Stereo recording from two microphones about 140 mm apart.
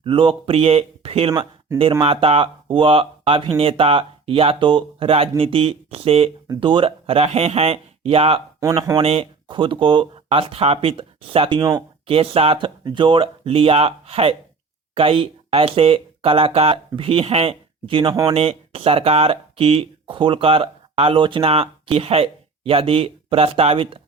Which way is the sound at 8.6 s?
20° right (ahead or behind).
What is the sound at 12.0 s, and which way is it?
Speech, 40° right (ahead or behind).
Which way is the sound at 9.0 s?
45° right (ahead or behind).